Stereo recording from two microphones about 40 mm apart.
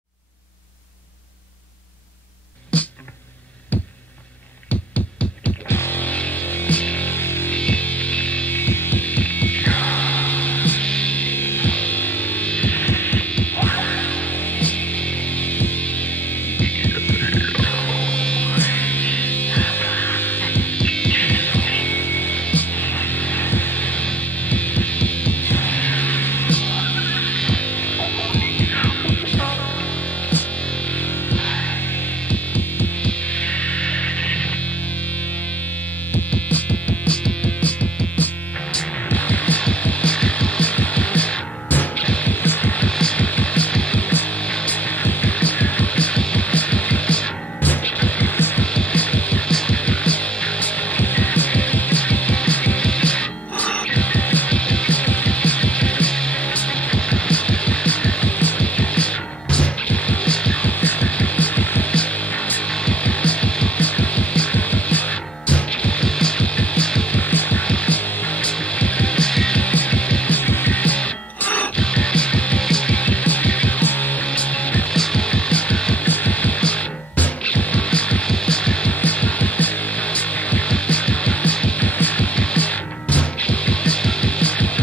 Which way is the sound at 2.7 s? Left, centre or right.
Left.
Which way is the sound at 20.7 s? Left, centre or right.
Left.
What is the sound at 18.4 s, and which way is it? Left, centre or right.
Music, left.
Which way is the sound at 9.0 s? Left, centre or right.
Left.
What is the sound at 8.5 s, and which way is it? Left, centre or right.
Music, left.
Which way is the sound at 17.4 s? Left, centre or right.
Left.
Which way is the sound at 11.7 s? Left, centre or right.
Left.